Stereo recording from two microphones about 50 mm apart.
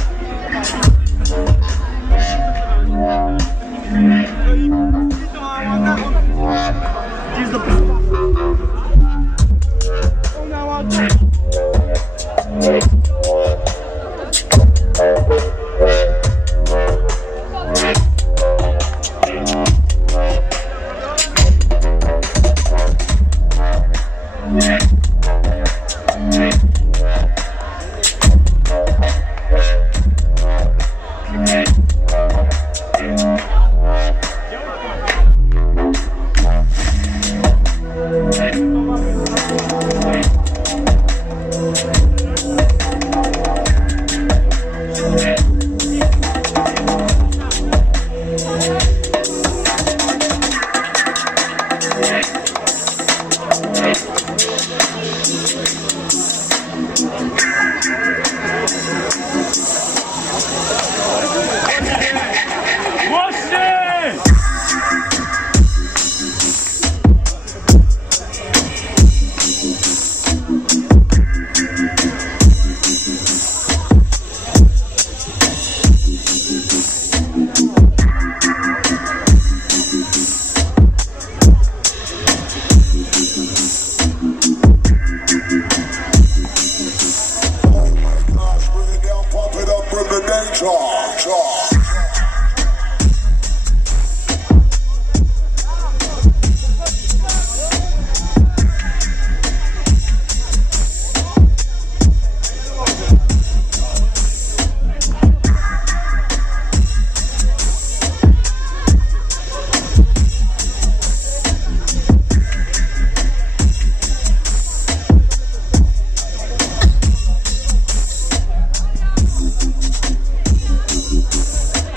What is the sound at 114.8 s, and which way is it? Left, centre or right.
Music, left.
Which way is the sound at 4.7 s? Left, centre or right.
Left.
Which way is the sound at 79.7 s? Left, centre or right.
Right.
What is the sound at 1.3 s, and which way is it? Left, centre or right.
Music, left.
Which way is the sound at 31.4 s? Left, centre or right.
Left.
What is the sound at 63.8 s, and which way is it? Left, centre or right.
Chop, left.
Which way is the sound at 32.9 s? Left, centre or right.
Left.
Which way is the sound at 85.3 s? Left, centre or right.
Left.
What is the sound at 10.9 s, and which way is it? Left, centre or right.
Music, left.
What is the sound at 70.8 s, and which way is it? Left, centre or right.
Music, left.